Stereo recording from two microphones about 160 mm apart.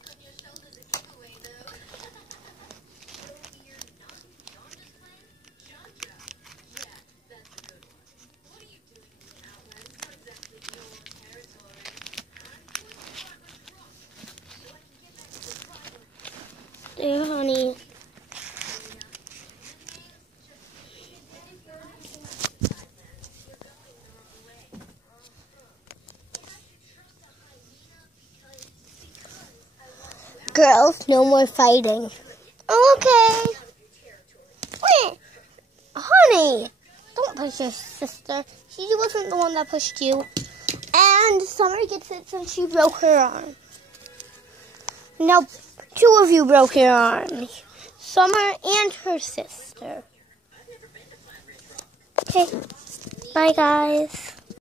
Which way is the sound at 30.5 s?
5° left (ahead or behind).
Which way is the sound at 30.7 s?
20° left (ahead or behind).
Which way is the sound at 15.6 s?
10° left (ahead or behind).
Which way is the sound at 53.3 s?
5° left (ahead or behind).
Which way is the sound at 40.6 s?
45° right (ahead or behind).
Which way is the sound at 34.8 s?
40° right (ahead or behind).